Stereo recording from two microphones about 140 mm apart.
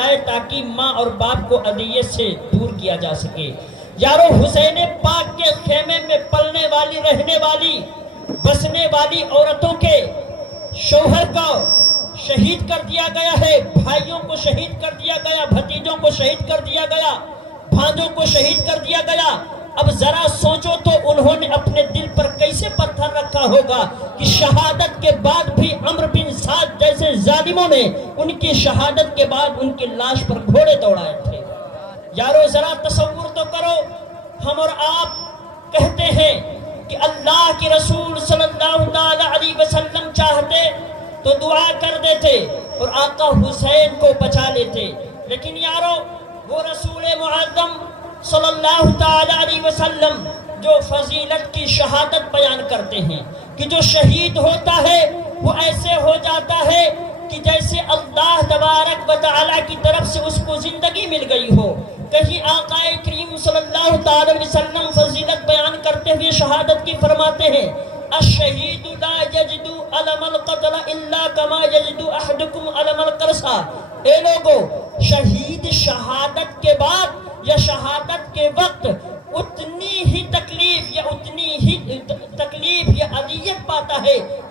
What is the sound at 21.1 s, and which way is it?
Music, 40° left (ahead or behind).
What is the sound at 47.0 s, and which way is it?
Speech, 40° left (ahead or behind).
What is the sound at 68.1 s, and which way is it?
Music, 40° left (ahead or behind).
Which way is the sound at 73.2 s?
40° left (ahead or behind).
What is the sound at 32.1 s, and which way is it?
A man's voice, 40° left (ahead or behind).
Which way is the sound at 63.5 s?
40° left (ahead or behind).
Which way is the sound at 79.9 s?
40° left (ahead or behind).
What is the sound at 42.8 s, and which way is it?
A man's voice, 40° left (ahead or behind).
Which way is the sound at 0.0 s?
40° left (ahead or behind).